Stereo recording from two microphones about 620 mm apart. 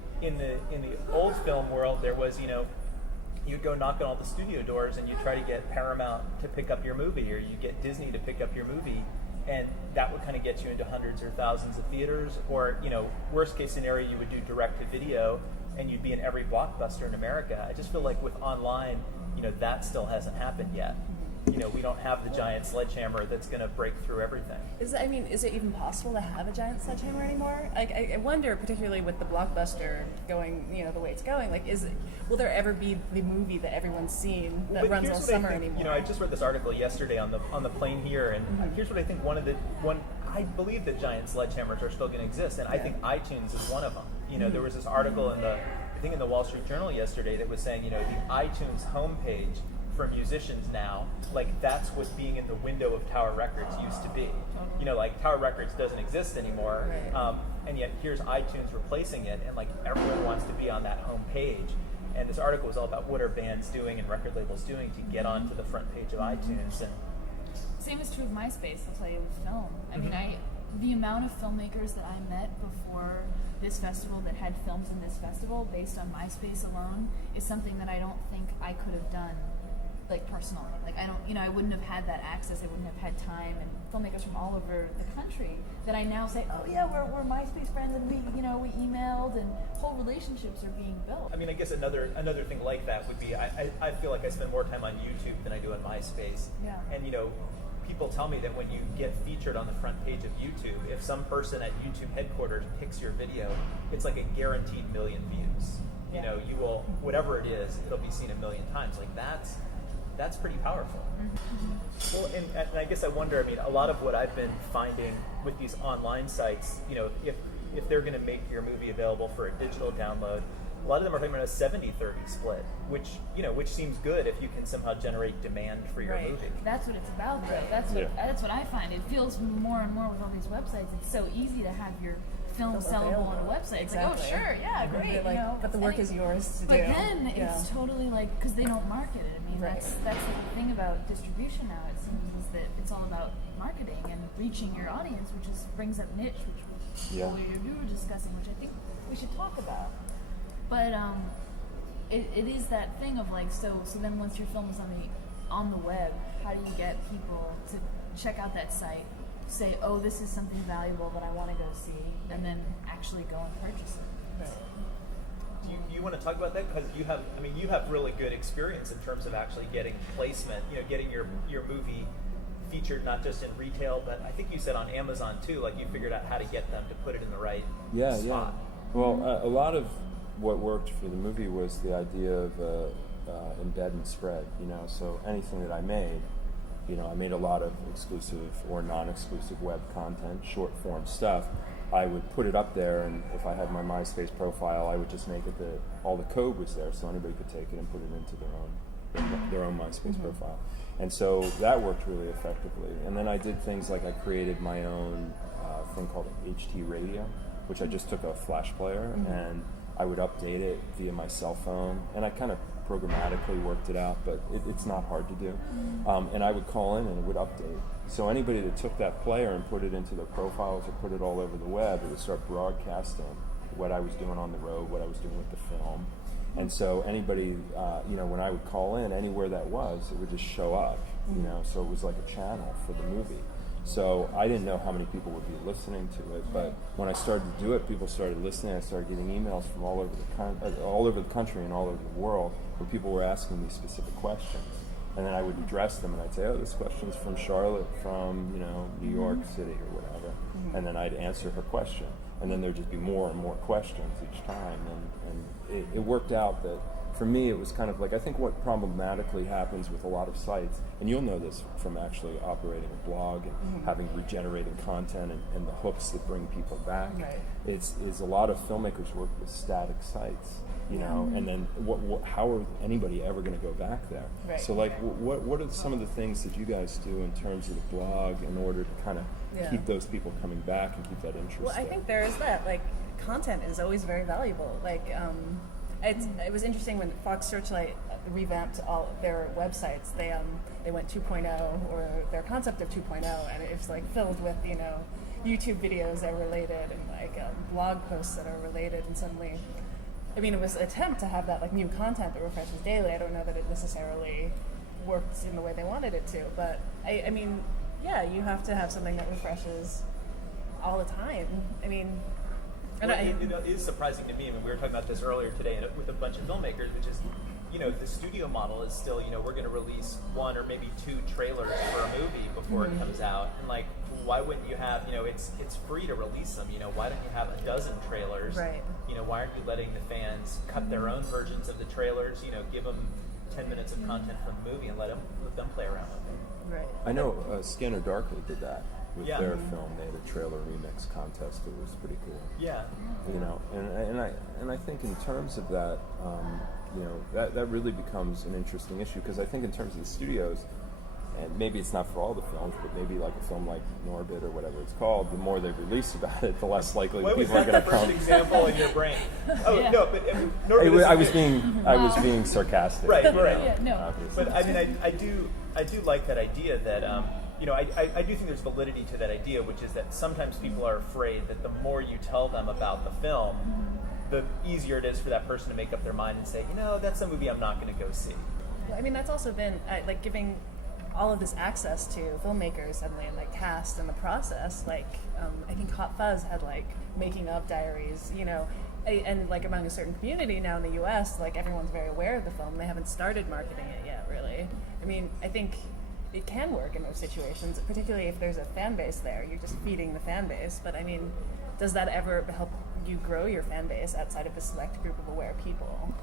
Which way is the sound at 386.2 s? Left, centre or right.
Right.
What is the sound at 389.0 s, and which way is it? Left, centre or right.
A woman's voice, right.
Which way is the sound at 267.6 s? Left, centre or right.
Centre.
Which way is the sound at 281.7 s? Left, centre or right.
Right.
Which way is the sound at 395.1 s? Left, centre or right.
Right.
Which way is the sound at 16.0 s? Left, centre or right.
Left.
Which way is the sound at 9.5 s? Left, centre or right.
Left.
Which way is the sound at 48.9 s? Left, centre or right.
Left.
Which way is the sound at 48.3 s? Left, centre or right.
Left.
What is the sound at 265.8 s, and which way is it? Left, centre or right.
A man's voice, centre.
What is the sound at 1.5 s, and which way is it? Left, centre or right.
Speech, left.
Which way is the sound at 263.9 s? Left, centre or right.
Centre.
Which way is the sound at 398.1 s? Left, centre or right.
Right.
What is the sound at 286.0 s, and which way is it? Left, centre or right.
A woman's voice, right.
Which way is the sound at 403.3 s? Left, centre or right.
Right.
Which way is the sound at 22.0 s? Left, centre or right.
Left.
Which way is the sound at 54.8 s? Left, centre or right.
Left.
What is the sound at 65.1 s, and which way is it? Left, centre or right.
Speech, left.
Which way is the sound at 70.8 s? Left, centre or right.
Left.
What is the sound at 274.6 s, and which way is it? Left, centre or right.
A man's voice, centre.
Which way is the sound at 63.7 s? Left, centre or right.
Left.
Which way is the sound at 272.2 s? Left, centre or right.
Centre.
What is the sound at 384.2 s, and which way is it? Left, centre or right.
A woman's voice, right.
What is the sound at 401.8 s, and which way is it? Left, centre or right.
A woman's voice, right.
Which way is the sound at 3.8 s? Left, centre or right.
Left.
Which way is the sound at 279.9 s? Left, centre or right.
Centre.